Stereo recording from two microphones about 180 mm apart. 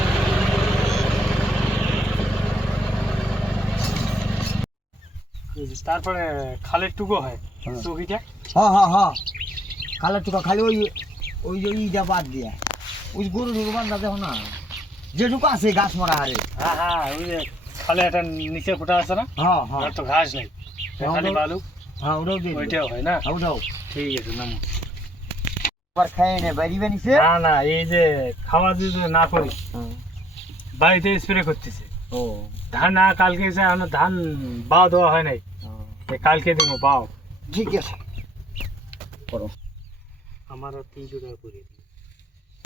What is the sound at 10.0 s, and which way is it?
Speech, 20° left (ahead or behind).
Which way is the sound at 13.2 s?
15° left (ahead or behind).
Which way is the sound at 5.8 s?
5° left (ahead or behind).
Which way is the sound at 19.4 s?
20° left (ahead or behind).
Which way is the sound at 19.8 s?
Centre (ahead or behind).